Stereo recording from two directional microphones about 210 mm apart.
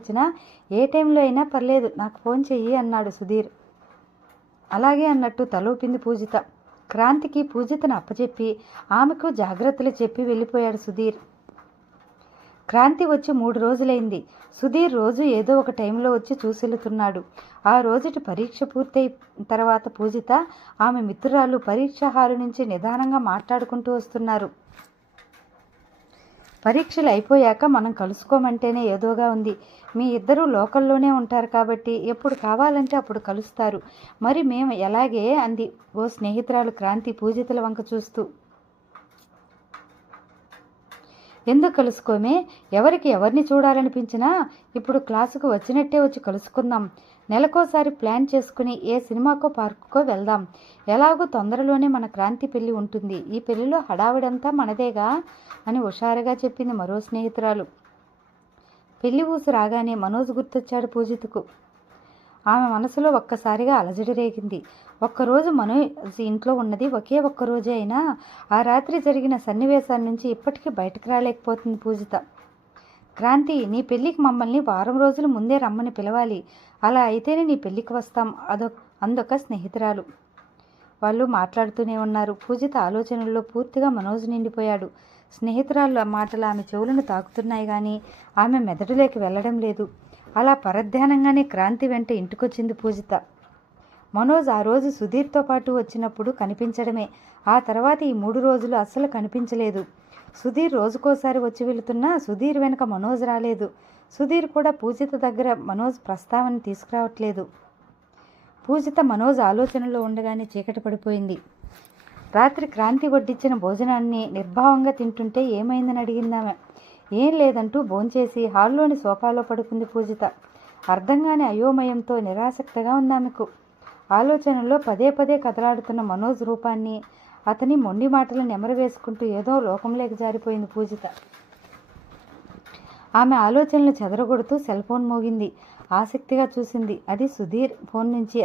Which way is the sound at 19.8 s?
5° left (ahead or behind).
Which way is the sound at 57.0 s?
5° left (ahead or behind).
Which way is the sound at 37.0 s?
10° left (ahead or behind).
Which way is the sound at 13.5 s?
25° left (ahead or behind).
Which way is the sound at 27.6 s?
25° left (ahead or behind).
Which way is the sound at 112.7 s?
15° left (ahead or behind).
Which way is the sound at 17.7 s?
25° left (ahead or behind).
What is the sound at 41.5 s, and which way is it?
Speech, 25° left (ahead or behind).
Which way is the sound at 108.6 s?
15° left (ahead or behind).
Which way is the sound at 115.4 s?
10° left (ahead or behind).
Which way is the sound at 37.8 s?
10° left (ahead or behind).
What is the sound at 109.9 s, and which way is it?
Speech, 25° right (ahead or behind).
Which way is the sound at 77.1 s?
5° left (ahead or behind).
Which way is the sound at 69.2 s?
25° left (ahead or behind).